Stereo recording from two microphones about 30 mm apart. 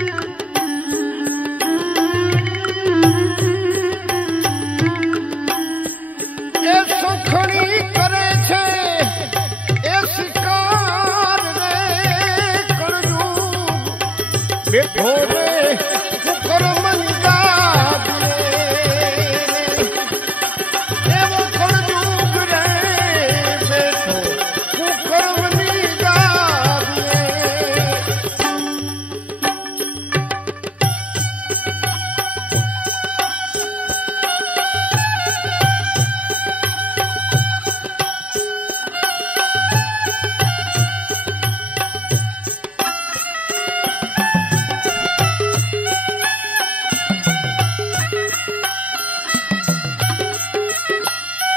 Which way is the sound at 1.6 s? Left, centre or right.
Right.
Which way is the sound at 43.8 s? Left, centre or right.
Right.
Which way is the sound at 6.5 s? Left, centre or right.
Right.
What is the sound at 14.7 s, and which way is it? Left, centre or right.
Music, right.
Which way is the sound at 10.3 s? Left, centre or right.
Right.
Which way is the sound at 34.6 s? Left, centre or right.
Right.